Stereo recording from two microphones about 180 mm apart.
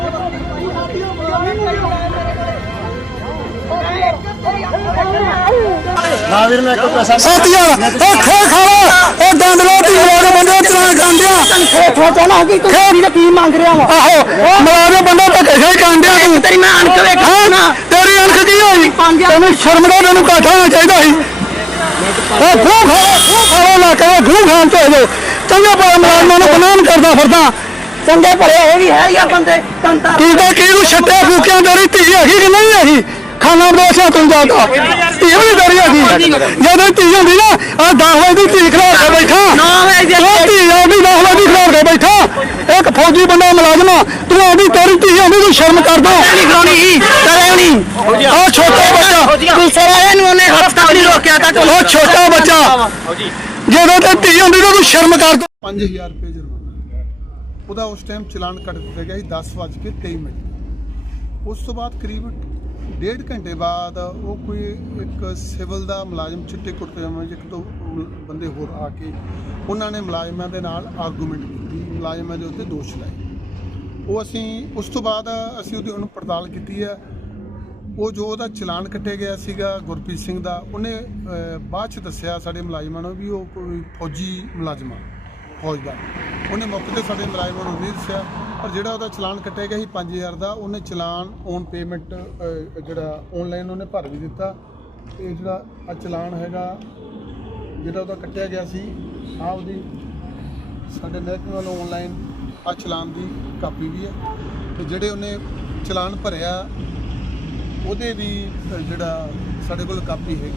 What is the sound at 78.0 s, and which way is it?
Speech, 15° left (ahead or behind).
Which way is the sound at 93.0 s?
15° left (ahead or behind).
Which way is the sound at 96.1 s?
15° left (ahead or behind).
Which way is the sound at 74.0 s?
25° left (ahead or behind).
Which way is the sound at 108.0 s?
15° left (ahead or behind).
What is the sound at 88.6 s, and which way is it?
Speech, 15° left (ahead or behind).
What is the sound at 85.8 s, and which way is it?
Speech, 60° left (ahead or behind).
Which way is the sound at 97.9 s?
15° left (ahead or behind).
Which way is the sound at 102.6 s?
30° left (ahead or behind).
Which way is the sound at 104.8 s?
25° left (ahead or behind).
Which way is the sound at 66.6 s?
15° left (ahead or behind).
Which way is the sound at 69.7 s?
15° left (ahead or behind).